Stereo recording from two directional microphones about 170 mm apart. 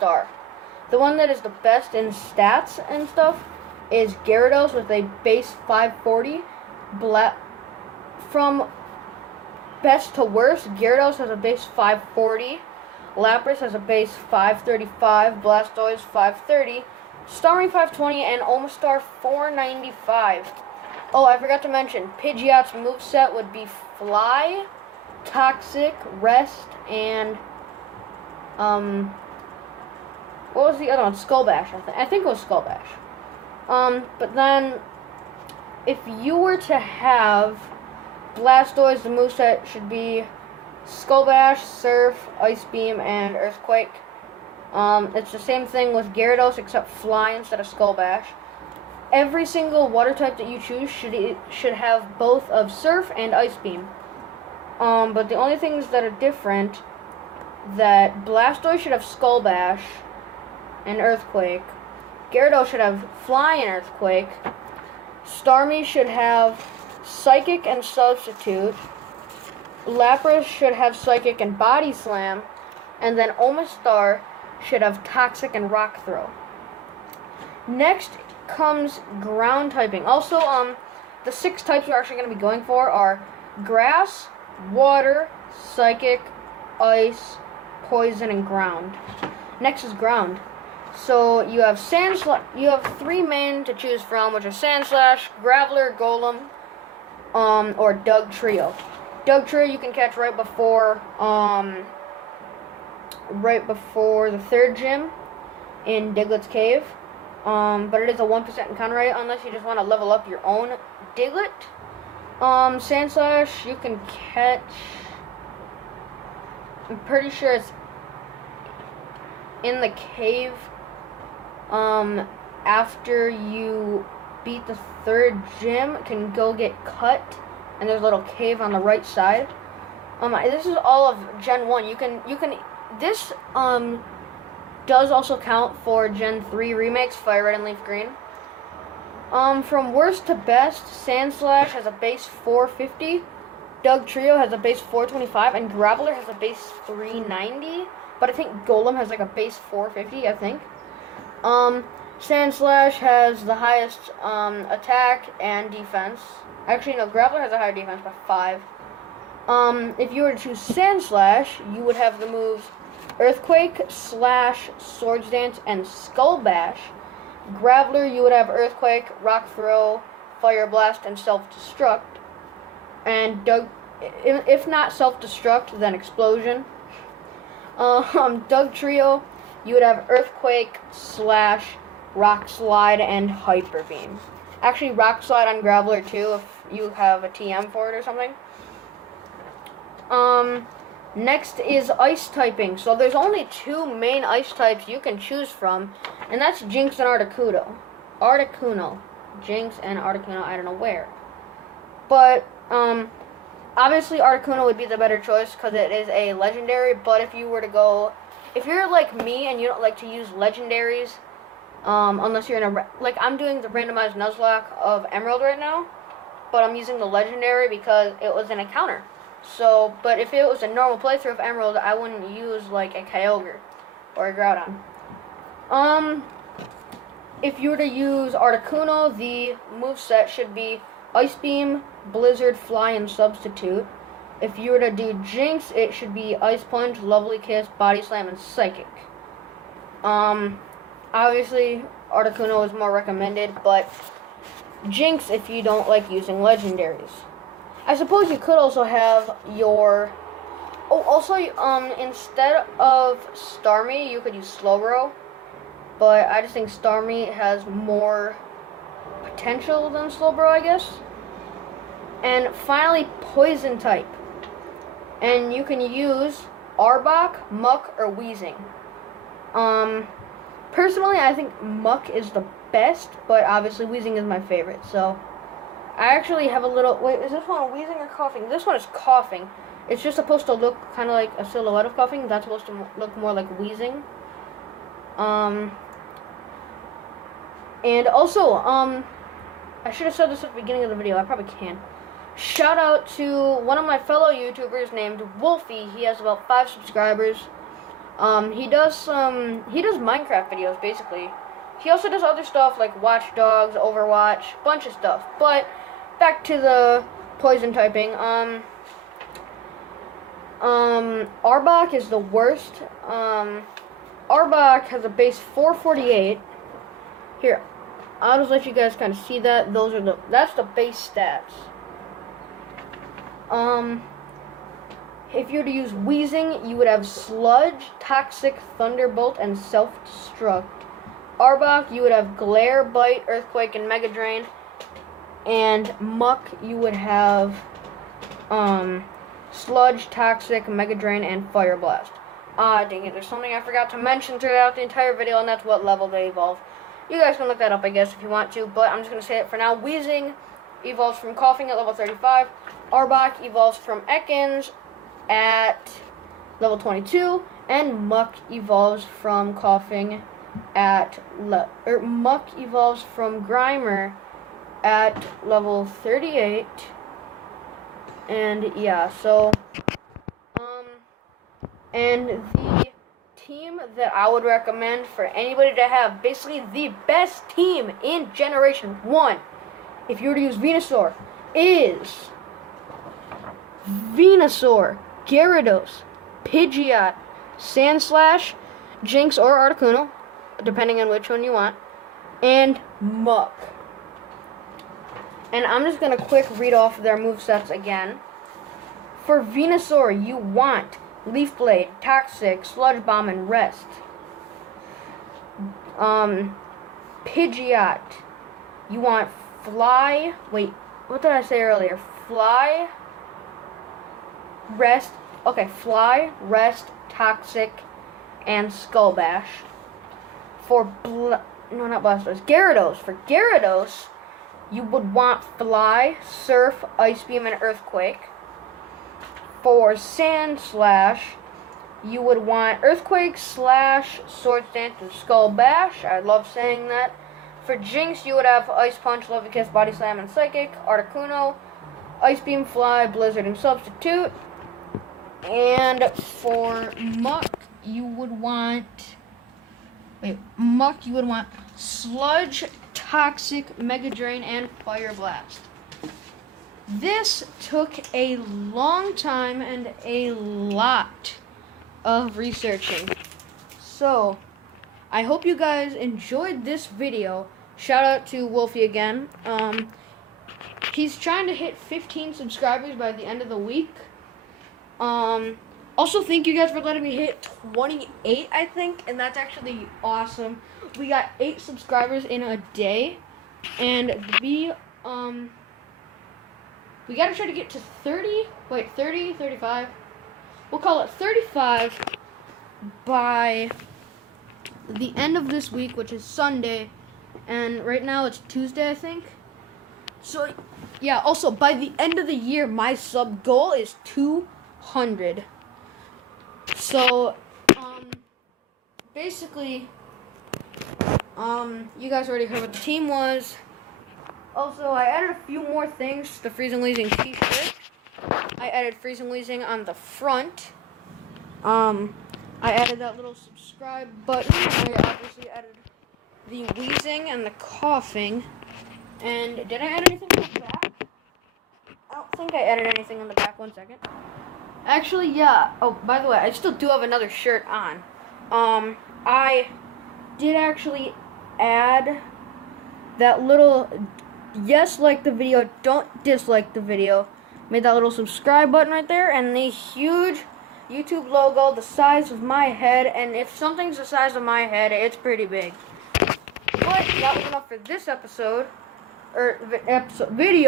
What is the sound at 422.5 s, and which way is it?
Speech, 10° right (ahead or behind).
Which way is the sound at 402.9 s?
10° right (ahead or behind).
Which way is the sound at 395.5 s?
5° right (ahead or behind).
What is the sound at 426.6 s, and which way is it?
Speech, 10° right (ahead or behind).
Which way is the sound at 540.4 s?
90° right.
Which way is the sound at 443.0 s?
90° right.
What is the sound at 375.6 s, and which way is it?
Speech, 15° right (ahead or behind).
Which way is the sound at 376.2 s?
70° right (ahead or behind).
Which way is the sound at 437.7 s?
90° right.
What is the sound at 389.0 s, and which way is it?
A woman's voice, 75° right (ahead or behind).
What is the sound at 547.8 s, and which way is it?
Speech, 35° right (ahead or behind).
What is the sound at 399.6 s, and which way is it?
A woman's voice, 10° right (ahead or behind).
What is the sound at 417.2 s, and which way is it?
Speech, 90° right.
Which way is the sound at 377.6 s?
60° right (ahead or behind).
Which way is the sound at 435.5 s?
10° right (ahead or behind).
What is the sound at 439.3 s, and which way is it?
A woman's voice, 70° right (ahead or behind).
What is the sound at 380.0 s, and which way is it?
Speech, 90° right.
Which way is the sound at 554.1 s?
15° right (ahead or behind).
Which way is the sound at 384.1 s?
55° right (ahead or behind).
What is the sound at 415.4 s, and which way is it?
A woman's voice, 15° right (ahead or behind).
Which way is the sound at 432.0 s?
90° right.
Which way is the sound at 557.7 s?
10° right (ahead or behind).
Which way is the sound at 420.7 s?
15° right (ahead or behind).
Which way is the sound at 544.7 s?
90° right.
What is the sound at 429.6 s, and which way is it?
Speech, 15° right (ahead or behind).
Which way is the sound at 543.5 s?
35° right (ahead or behind).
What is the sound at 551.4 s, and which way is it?
Speech, 10° right (ahead or behind).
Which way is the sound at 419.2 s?
10° right (ahead or behind).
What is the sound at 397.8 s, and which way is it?
A woman's voice, 10° right (ahead or behind).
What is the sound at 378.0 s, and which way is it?
Speech, 70° right (ahead or behind).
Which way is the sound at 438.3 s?
10° right (ahead or behind).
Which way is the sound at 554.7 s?
85° right.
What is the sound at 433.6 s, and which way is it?
Speech, 15° right (ahead or behind).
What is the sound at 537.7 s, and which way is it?
Speech, 10° right (ahead or behind).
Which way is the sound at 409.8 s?
90° right.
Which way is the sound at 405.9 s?
15° right (ahead or behind).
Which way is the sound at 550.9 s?
75° right (ahead or behind).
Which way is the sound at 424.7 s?
85° right.